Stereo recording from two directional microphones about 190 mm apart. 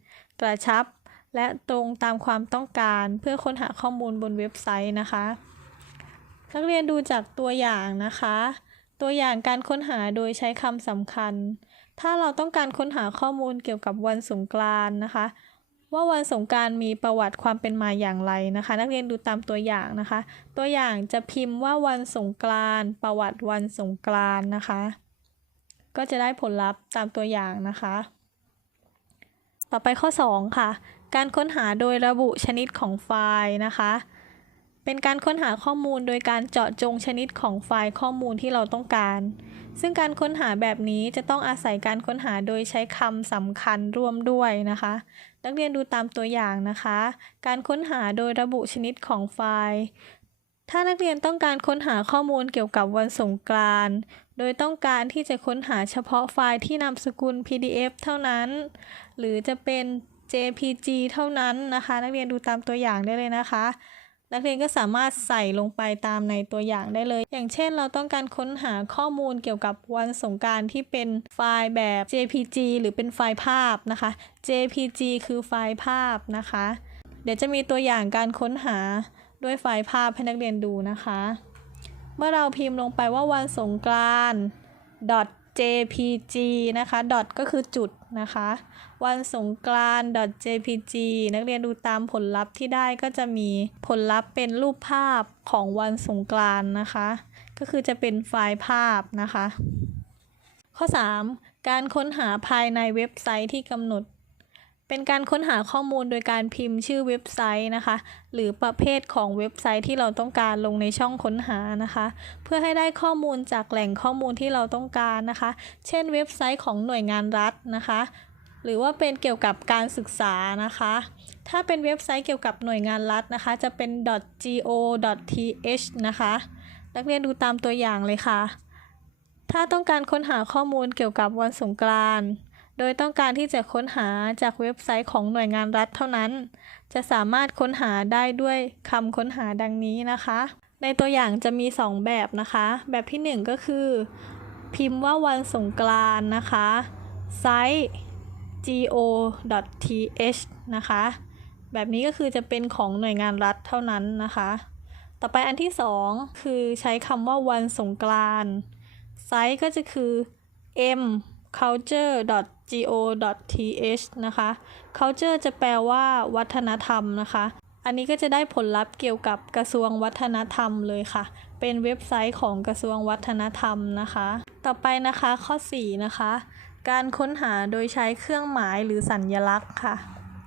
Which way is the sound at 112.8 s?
40° right (ahead or behind).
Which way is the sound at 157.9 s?
45° right (ahead or behind).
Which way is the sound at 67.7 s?
35° right (ahead or behind).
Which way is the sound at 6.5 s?
30° right (ahead or behind).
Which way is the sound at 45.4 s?
35° right (ahead or behind).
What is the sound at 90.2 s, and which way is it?
Speech, 35° right (ahead or behind).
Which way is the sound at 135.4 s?
50° right (ahead or behind).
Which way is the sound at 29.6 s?
45° right (ahead or behind).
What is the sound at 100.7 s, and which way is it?
A woman's voice, 35° right (ahead or behind).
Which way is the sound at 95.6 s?
30° right (ahead or behind).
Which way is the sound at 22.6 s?
45° right (ahead or behind).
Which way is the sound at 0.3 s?
45° right (ahead or behind).